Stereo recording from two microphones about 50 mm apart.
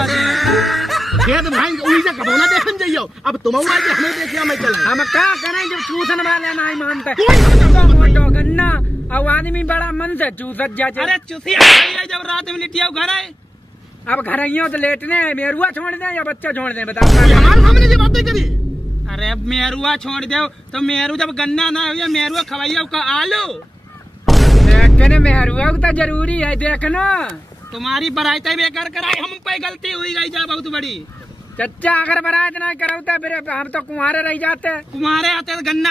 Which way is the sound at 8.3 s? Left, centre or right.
Left.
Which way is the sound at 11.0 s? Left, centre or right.
Centre.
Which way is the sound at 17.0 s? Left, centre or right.
Centre.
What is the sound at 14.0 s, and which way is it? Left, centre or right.
Speech, left.